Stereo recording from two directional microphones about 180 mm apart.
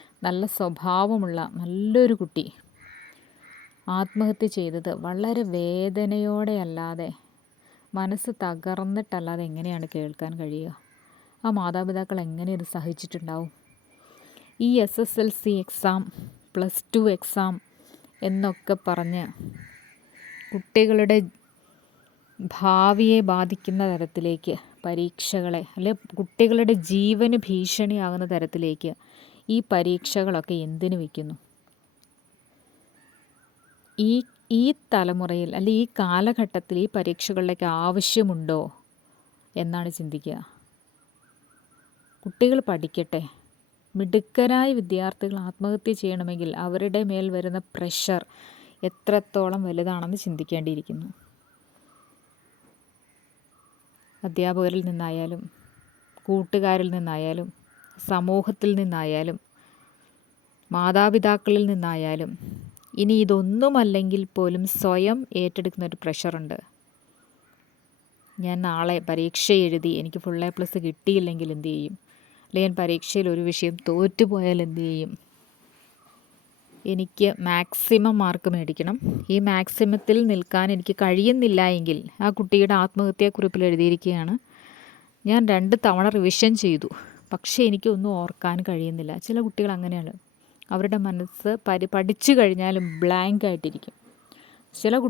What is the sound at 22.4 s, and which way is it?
Speech, 40° left (ahead or behind).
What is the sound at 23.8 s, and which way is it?
A woman's voice, 35° left (ahead or behind).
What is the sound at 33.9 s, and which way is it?
A woman's voice, 35° left (ahead or behind).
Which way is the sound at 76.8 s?
40° left (ahead or behind).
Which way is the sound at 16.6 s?
35° left (ahead or behind).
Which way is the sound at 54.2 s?
35° left (ahead or behind).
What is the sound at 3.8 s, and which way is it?
A woman's voice, 30° left (ahead or behind).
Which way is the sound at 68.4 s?
40° left (ahead or behind).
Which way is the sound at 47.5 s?
30° left (ahead or behind).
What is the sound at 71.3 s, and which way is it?
A woman's voice, 35° left (ahead or behind).